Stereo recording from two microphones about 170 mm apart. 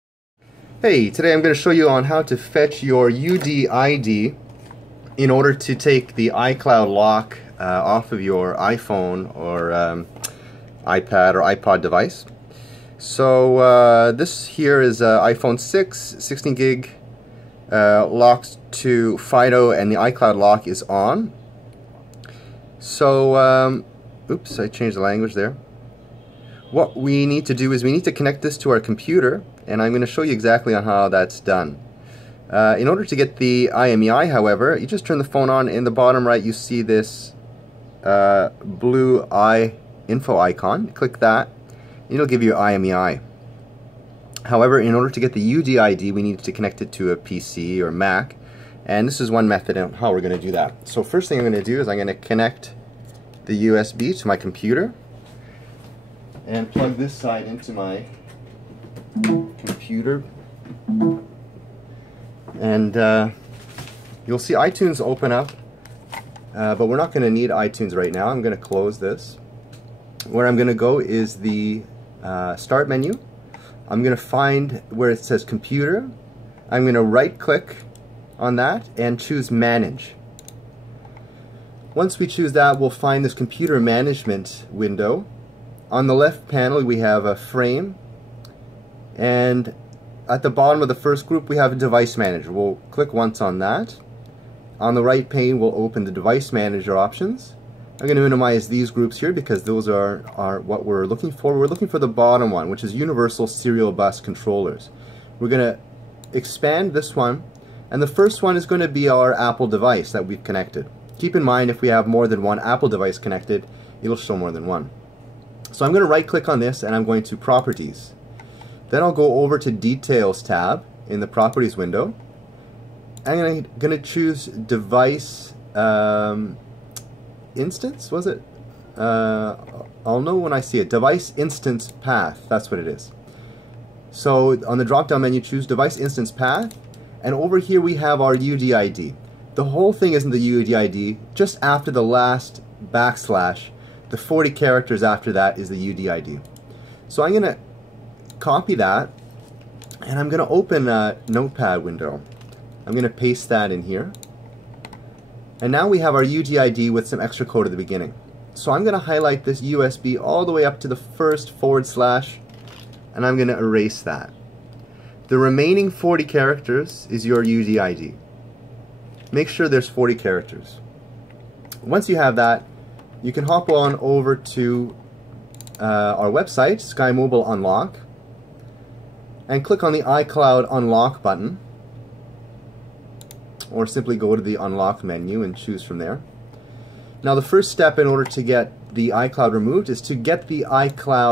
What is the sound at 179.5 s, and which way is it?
Speech, 25° right (ahead or behind).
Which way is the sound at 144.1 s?
20° right (ahead or behind).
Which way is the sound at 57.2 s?
45° left (ahead or behind).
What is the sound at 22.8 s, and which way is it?
Speech, centre (ahead or behind).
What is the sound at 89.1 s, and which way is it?
Speech, 20° right (ahead or behind).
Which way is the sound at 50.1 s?
30° right (ahead or behind).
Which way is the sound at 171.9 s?
15° right (ahead or behind).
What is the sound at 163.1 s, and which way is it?
Speech, 5° right (ahead or behind).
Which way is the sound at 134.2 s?
20° right (ahead or behind).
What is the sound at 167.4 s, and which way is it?
Speech, 5° right (ahead or behind).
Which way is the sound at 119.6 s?
25° right (ahead or behind).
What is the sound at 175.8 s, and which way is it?
Speech, 20° right (ahead or behind).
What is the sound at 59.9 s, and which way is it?
Speech, 25° left (ahead or behind).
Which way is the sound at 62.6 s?
10° right (ahead or behind).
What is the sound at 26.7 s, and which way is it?
Speech, 5° left (ahead or behind).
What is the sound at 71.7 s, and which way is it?
Speech, 20° right (ahead or behind).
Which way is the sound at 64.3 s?
Centre (ahead or behind).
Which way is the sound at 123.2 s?
20° right (ahead or behind).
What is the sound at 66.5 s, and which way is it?
Speech, 20° right (ahead or behind).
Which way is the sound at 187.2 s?
20° right (ahead or behind).